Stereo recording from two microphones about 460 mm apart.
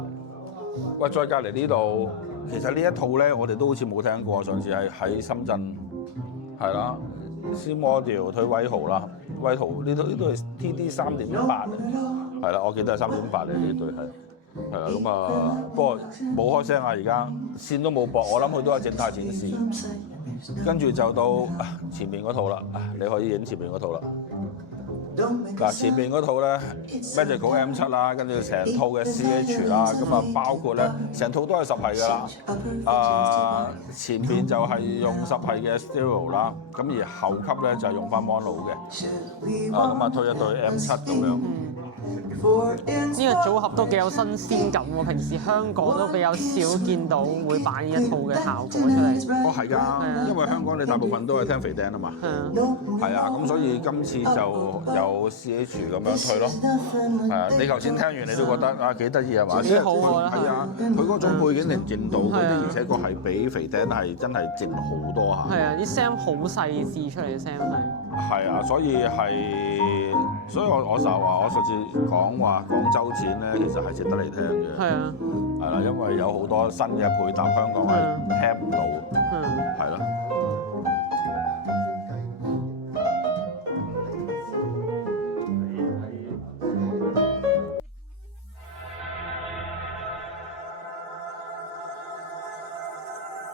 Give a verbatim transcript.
喂，再隔離呢度，其實呢一套咧，我哋都好似冇聽過。上次係喺深圳，係啦 ，C model 推威豪啦，威豪呢度呢度係 T D 三點八，係啦，我記得係三點八嚟呢對係。係啦，咁啊，不過冇開聲啊，而家線都冇駁，我諗佢都係靜態展示。跟住就到前面嗰套啦，你可以影前面嗰套啦。嗱，前面嗰套咧 Magical M 七啦，跟住成套嘅 C H 啦，咁啊包括咧成套都係十系㗎啦。啊、呃，前面就係用十系嘅 Stereo 啦，咁而後級咧就係用翻 Mono 嘅。啊，咁啊推一對 M 七咁樣。呢個組合都幾有新鮮感喎，平時香港都比較少見到會擺呢一套嘅效果出嚟。哦，係㗎，啊、因為香港你大部分都係聽肥釘啊嘛。係啊，咁所以今次就有 C H 咁樣推咯。係啊，你頭先聽完你都覺得啊幾得意係嘛？幾好啊！係啊，佢嗰種背景寧靜度嗰啲，而且確係比肥釘係真係靜好多下。係啊，啲聲好細緻出嚟嘅聲係。係啊，所以係，所以我我就話我上次講。講話廣州展咧，其實係值得嚟聽嘅。係啊，係啦，因為有好多新嘅配搭，香港係聽唔到。嗯，係咯。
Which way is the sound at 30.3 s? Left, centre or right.
Left.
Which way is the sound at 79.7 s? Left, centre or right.
Left.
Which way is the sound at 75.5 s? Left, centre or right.
Left.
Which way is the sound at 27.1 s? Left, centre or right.
Left.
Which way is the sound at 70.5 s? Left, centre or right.
Left.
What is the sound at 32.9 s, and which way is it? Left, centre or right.
Speech, left.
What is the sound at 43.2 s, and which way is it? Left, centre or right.
Speech, right.